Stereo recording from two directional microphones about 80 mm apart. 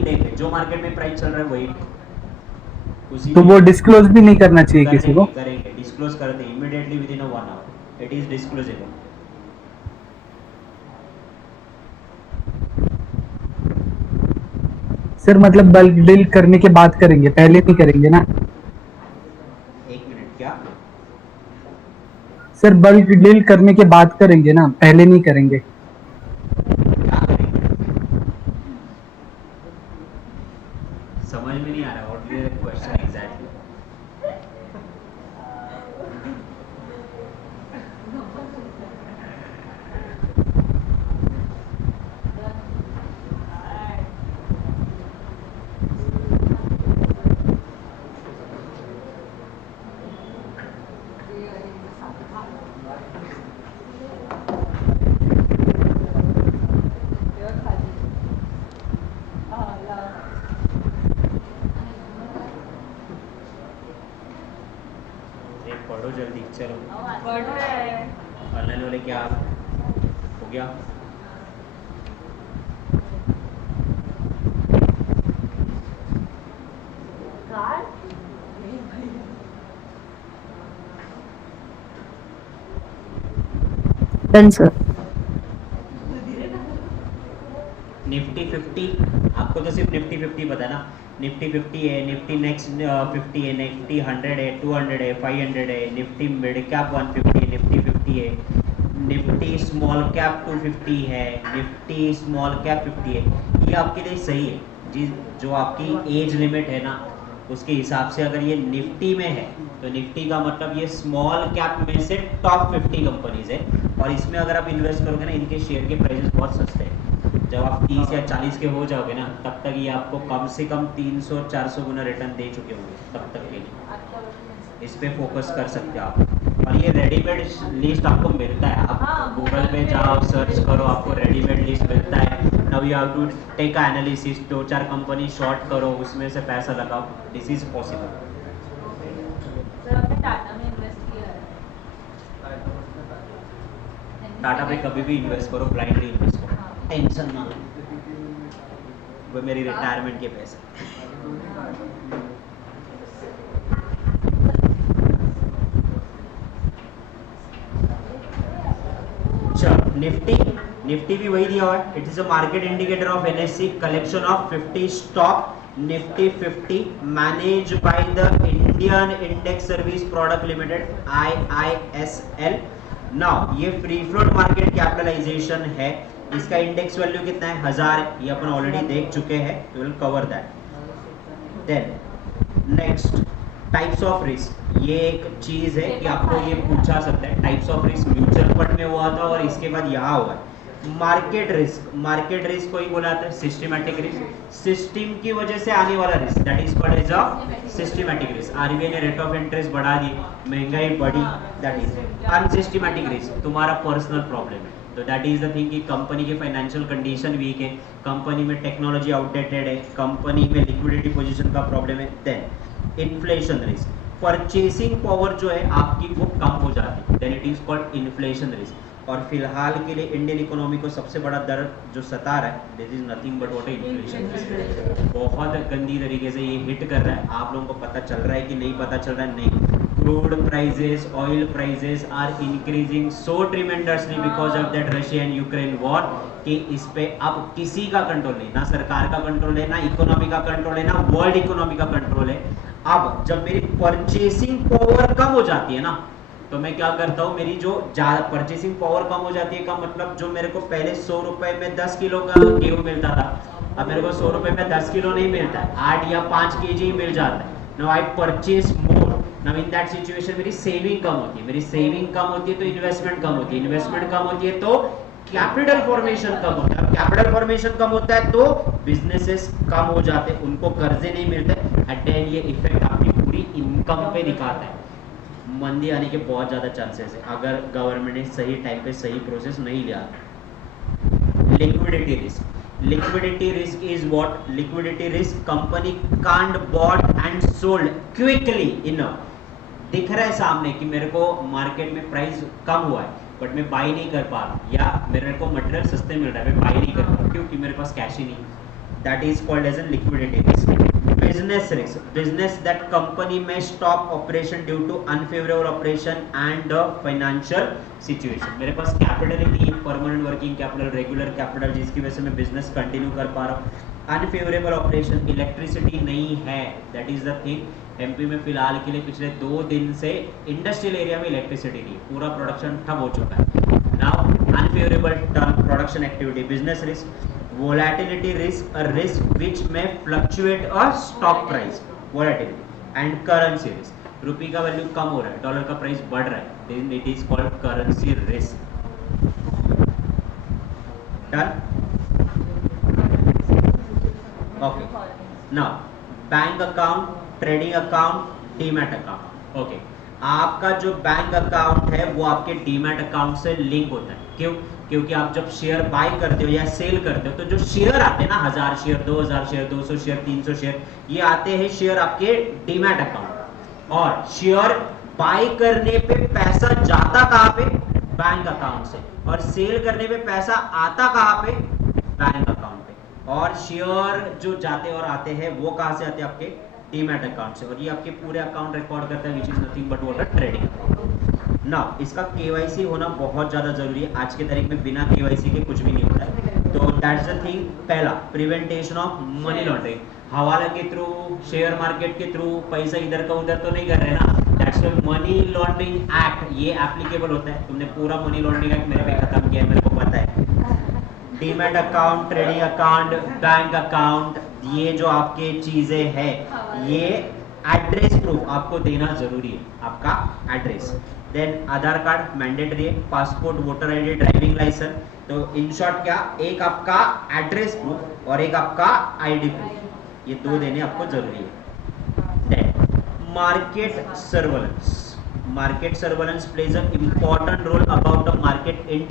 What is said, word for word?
लेंगे, जो मार्केट में प्राइस चल रहा है वही उसी। तो वो डिस्क्लोज भी नहीं करना चाहिए किसी को? करेंगे, डिस्क्लोज कर दें immediately with in a one hour, it is डिस्क्लोजेबल। Sir मतलब बल्क डील करने के बाद करेंगे, पहले नहीं करेंगे ना? एक मिनट, क्या सर? बल्क डील करने के बाद करेंगे ना, पहले नहीं करेंगे? क्या करेंगे समझ में नहीं आ रहा, what is the question exactly? पढ़ो जल्दी, चलो पढ़ रहे हैं ऑनलाइन वाले। क्या हो गया? Done sir. निफ्टी फिफ्टी आपको तो सिर्फ निफ्टी फिफ्टी पता ना, निफ्टी फिफ्टी है, निफ्टी नेक्स्ट फिफ्टी है, निफ्टी हंड्रेड है, टू हंड्रेड है, फाइव हंड्रेड है, Nifty mid cap one fifty है, निफ्टी फिफ्टी है, Nifty small cap to fifty है, निफ्टी स्मॉल कैप फिफ्टी है। ये आपके लिए सही है जी, जो आपकी एज लिमिट है ना उसके हिसाब से अगर ये निफ्टी में है तो निफ्टी का मतलब ये स्मॉल कैप में से टॉप फिफ्टी कंपनीज है, और इसमें अगर आप इन्वेस्ट करोगे ना इनके शेयर के प्राइसेस बहुत सस्ते हैं। जब आप तीस या चालीस के हो जाओगे ना तब तक ये आपको कम से कम तीन सौ चार सौ गुना रिटर्न दे चुके होंगे, तब तक के लिए इस पे फोकस कर सकते हो आप। और ये रेडीमेड लिस्ट आपको मिलता है, आप गूगल पे जाओ सर्च करो, आपको रेडीमेड लिस्ट मिलता है। Now you have to take analysis, दो चार कंपनी शॉर्ट करो, उसमें से पैसा लगाओ, दिस इज पॉसिबल। टाटा पे कभी भी इन्वेस्ट करो, ब्लाइंडली इन्वेस्ट करो, टेंशन ना लो, वो मेरी रिटायरमेंट के पैसे। चलो निफ्टी निफ्टी भी वही दिया हुआ है, it is a market indicator of NSC, collection of fifty stock, Nifty fifty manage by the Indian index service product limited I I S L. Now ये फ्री फ्लोट मार्केट कैपिटलाइजेशन है, इसका index value कितना है? हजार है, ये अपन already देख चुके हैं, we will cover that. Then next types of risk, ये एक चीज है कि आपको ये पूछा सकता है, types of risk mutual fund में हुआ था और इसके बाद यहाँ हुआ है। मार्केट रिस्क, मार्केट रिस्क को ही बोला जाता है सिस्टमैटिक रिस्क, सिस्टम की वजह से आने वाला risk, that is called as a systematic risk. RBI ने रेट ऑफ इंटरेस्ट बढ़ा दी, महंगाई बढ़ी, दैट इज अनसिस्टमैटिक रिस्क, तुम्हारा पर्सनल प्रॉब्लम है। तो दैट इज द थिंग कि कंपनी की फाइनेंशियल कंडीशन वीक है, कंपनी में टेक्नोलॉजी आउटडेटेड है, कंपनी में लिक्विडिटी पोजीशन का प्रॉब्लम है। Then inflation risk, purchasing power जो है आपकी वो कम हो जाती है, then it is called inflation risk. और फिलहाल के लिए इंडियन इकोनॉमी को सबसे बड़ा दर्द जो सता रहा है, this is nothing but what inflation. बहुत गंदी तरीके से ये हिट कर रहा है। आप लोगों को पता चल रहा है कि नहीं पता चल रहा है? नहीं। Crude prices, oil prices are increasing so tremendously because of that Russia and Ukraine war कि इस पे अब किसी का कंट्रोल नहीं, ना सरकार का कंट्रोल है, ना इकोनॉमी का कंट्रोल है, ना वर्ल्ड इकोनॉमी का कंट्रोल है। अब जब मेरी परचेसिंग पावर कम हो जाती है ना, तो मैं क्या करता हूँ, मेरी जो परचेसिंग पावर कम हो जाती है का मतलब जो मेरे को पहले सौ रुपए में दस किलो का गेहूं मिलता था, अब मेरे को सौ रुपए में दस किलो नहीं मिलता है, आठ या पांच केजी ही मिल जाता है। Now I purchase more. Now in that situation मेरी सेविंग कम होती है, मेरी सेविंग कम होती है तो इन्वेस्टमेंट कम होती है, इन्वेस्टमेंट कम होती है तो कैपिटल फॉर्मेशन कम होता है, कैपिटल फॉर्मेशन कम होता है तो बिजनेसेस कम हो जाते हैं, उनको कर्जे नहीं मिलते। एट द एंड ये इफेक्ट आपकी पूरी इनकम पे दिखाता है। मंदी आने के बहुत ज़्यादा चांसेस है अगर गवर्नमेंट ने सही टाइम पे सही प्रोसेस नहीं लिया। Liquidity risk, liquidity risk is what? Liquidity risk, company can't bought and sold quickly enough. दिख रहा है सामने कि मेरे को मार्केट में प्राइस कम हुआ है बट मैं बाई नहीं कर पा रहा, या मेरे को मटेरियल सस्ते मिल रहा है मैं बाई नहीं कर पा रहा क्योंकि मेरे पास कैश ही नहीं। That is called as an liquidity risk. Business risk, business that company में stop operation due to unfavourable operation and financial situation. मेरे पास कैपिटल ही नहीं, permanent working capital, regular capital, जिसकी वजह से मैं बिजनेस कंटिन्यू कर पा रहा हूँ। अनफेवरेबल ऑपरेशन, इलेक्ट्रिसिटी नहीं है, that is the thing. MP में फिलहाल के लिए पिछले दो दिन से इंडस्ट्रियल एरिया में इलेक्ट्रिसिटी नहीं, पूरा प्रोडक्शन ठप हो चुका है। Now unfavourable production activity, business risk, volatility risk, a risk which may fluctuate a stock price, volatility, and currency risk, रुपये का वैल्यू कम हो रहा है, डॉलर का प्राइस बढ़ रहा है, then it is called currency risk. Done? Okay. Now, bank account, trading account, demat account. Okay. आपका जो बैंक अकाउंट है वो आपके डीमैट अकाउंट से लिंक होता है। क्यों? क्योंकि आप जब शेयर बाय करते हो या सेल करते हो तो जो शेयर आते हैं ना, हजार शेयर, दो हजार शेयर, दो सौ शेयर, तीन सौ शेयर, ये आते हैं शेयर आपके डीमैट अकाउंट। और शेयर बाय करने पे पैसा जाता कहां पे? बैंक अकाउंट से, और सेल करने पे पैसा आता कहां पे? बैंक अकाउंट पे। और शेयर जो जाते और आते हैं वो कहां से आते हैं? आपके डीमैट अकाउंट से। और ये आपके पूरे अकाउंट रिकॉर्ड करता है, which is nothing but what a trading account. Now इसका केवाईसी होना बहुत ज्यादा जरूरी है। आज के तारीख में बिना केवाईसी के कुछ भी नहीं होता है। तो दैट्स द थिंग। पहला, प्रिवेंटेशन ऑफ मनी लॉन्ड्रिंग। हवाला के थ्रू, शेयर मार्केट के थ्रू पैसा इधर का उधर तो नहीं कर रहे ना, that's why money laundering act ये एप्लीकेबल होता है। तुमने पूरा मनी लॉन्ड्रिंग एक्ट मेरे पे खत्म किया है, मेरे को पता है। Demat account, trading account, bank account, ये जो आपके चीजें हैं ये एड्रेस प्रूफ आपको देना जरूरी है, आपका एड्रेस। देन आधार कार्ड मैंडेटरी है, passport, voter ID, driving licence. तो इन शॉर्ट क्या, एक आपका एड्रेस प्रूफ और एक आपका आईडी प्रूफ, ये दो देने आपको जरूरी है। Then market surveillance, market surveillance plays a important role about the market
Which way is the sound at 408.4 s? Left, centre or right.
Centre.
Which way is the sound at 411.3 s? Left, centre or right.
Centre.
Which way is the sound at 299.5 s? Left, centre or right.
Centre.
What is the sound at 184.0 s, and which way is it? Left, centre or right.
A man's voice, centre.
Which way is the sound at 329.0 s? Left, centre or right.
Left.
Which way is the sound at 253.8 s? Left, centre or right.
Centre.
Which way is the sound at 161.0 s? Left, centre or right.
Centre.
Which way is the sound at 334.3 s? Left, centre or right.
Centre.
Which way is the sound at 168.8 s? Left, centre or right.
Centre.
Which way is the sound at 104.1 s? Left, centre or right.
Left.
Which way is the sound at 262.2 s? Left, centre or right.
Centre.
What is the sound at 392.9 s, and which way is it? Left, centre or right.
Speech, centre.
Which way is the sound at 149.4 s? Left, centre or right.
Centre.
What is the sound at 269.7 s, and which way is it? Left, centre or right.
A man's voice, centre.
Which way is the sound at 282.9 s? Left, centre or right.
Centre.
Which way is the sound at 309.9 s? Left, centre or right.
Centre.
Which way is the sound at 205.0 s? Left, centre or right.
Centre.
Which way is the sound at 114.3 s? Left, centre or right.
Centre.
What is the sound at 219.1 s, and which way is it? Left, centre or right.
A man's voice, centre.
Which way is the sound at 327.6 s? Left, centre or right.
Centre.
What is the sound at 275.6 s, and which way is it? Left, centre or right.
A man's voice, centre.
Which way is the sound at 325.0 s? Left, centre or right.
Centre.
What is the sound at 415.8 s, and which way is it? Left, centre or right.
A man's voice, centre.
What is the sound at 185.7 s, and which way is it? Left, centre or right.
Speech, centre.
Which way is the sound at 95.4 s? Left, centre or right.
Centre.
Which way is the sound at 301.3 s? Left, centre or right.
Centre.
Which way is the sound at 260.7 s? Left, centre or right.
Centre.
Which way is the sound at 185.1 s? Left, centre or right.
Left.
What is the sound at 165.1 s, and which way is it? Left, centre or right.
Speech, centre.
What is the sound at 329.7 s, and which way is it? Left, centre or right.
Speech, centre.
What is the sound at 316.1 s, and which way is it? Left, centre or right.
Speech, centre.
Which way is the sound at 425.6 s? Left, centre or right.
Centre.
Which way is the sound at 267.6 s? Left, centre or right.
Centre.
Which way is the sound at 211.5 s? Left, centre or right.
Centre.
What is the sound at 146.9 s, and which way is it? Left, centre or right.
A woman's voice, left.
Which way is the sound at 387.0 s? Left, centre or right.
Centre.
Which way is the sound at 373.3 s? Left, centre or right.
Centre.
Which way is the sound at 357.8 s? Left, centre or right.
Centre.